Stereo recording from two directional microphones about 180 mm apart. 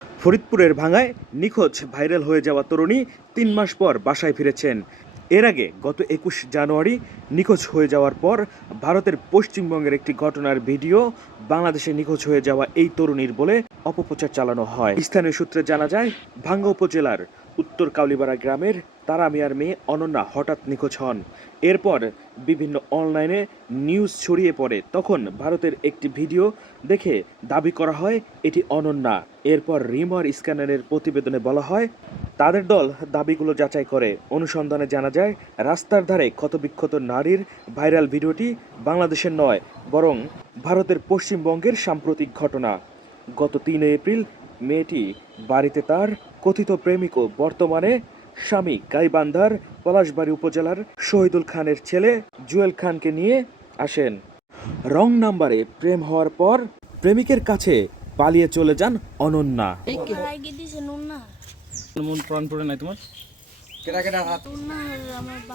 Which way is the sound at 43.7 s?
20° right (ahead or behind).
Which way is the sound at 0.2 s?
15° right (ahead or behind).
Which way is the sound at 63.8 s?
55° right (ahead or behind).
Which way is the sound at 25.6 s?
25° right (ahead or behind).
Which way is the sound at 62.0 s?
45° right (ahead or behind).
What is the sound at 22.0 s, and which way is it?
Speech, 25° right (ahead or behind).